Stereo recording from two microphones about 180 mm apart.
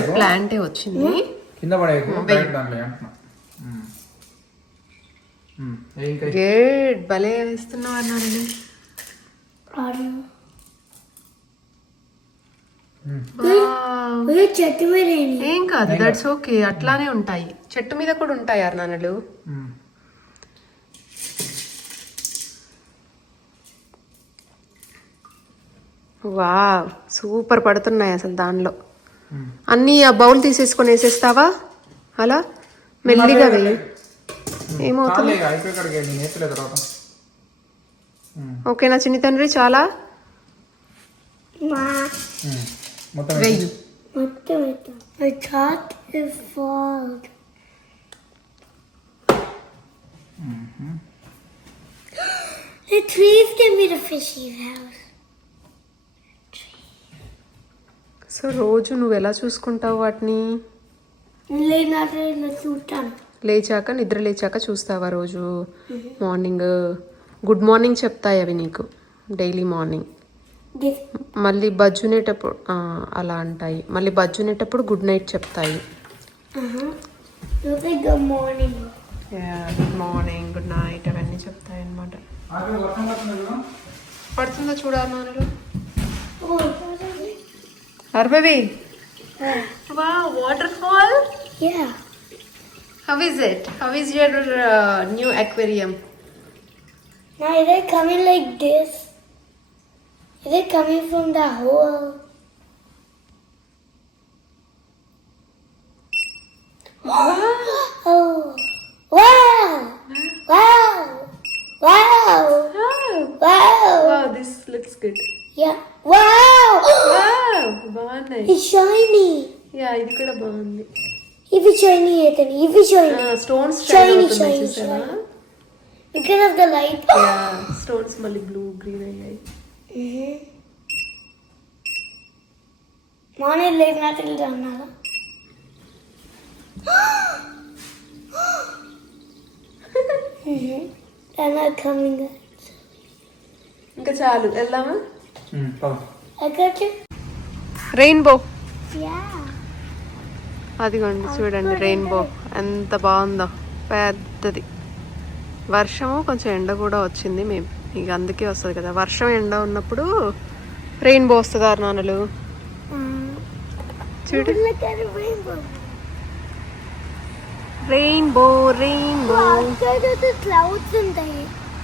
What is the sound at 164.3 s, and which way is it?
Speech, 10° right (ahead or behind).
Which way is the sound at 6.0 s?
5° right (ahead or behind).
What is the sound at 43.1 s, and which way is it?
Speech, 10° left (ahead or behind).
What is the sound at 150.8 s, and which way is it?
Speech, 5° right (ahead or behind).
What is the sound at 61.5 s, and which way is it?
A child's voice, centre (ahead or behind).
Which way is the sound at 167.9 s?
10° right (ahead or behind).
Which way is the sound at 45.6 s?
65° right (ahead or behind).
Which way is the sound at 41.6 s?
Centre (ahead or behind).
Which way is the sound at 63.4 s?
15° right (ahead or behind).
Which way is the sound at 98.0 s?
Centre (ahead or behind).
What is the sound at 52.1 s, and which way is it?
Gasp, 65° right (ahead or behind).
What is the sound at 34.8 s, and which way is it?
A woman's voice, 10° right (ahead or behind).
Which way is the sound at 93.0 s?
Centre (ahead or behind).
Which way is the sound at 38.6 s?
10° right (ahead or behind).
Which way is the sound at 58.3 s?
10° right (ahead or behind).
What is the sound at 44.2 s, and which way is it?
Speech, 5° right (ahead or behind).